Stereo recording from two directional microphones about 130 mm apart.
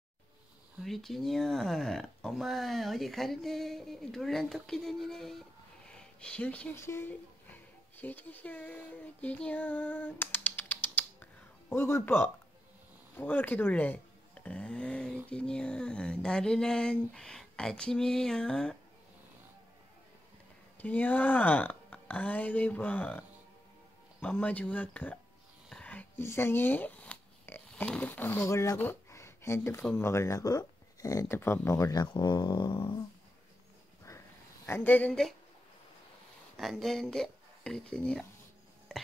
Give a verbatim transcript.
우리 준이야, 엄마 어디 가는데? 노란 토끼 다니네. 슉슉슉, 슉슉슉, 준이야. 어이구 이뻐. 뭐가 이렇게 놀래? 아, 우리 준이야, 나른한 아침이에요. 준이야, 아이고 이뻐. 맘마 주고 갈까? 이상해. 핸드폰 먹으려고? 핸드폰 먹으려고? 핸드폰 먹으려고. 안 되는데? 안 되는데? 그랬더니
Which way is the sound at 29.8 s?
15° left (ahead or behind).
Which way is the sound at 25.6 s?
10° left (ahead or behind).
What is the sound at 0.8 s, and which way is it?
Speech, centre (ahead or behind).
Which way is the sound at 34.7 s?
15° left (ahead or behind).